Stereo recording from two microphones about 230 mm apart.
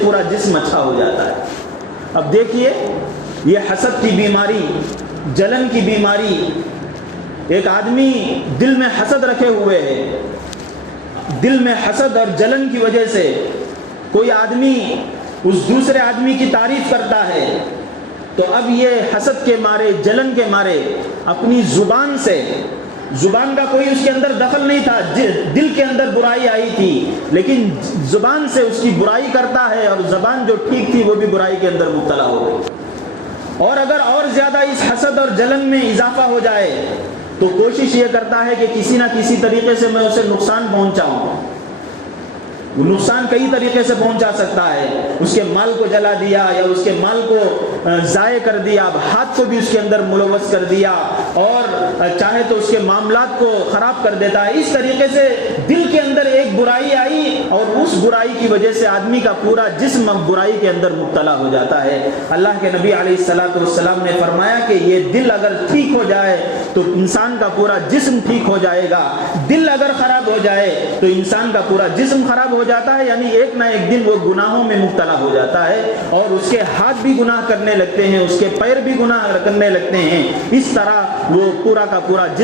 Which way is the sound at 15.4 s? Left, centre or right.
Right.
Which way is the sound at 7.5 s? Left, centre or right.
Right.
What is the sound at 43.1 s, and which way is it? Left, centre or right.
Speech, right.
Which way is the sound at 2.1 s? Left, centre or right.
Right.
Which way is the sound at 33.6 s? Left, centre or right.
Right.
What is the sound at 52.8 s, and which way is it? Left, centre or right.
A man's voice, right.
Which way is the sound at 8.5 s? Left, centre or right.
Right.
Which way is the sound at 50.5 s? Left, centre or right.
Right.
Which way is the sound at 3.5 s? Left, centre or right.
Right.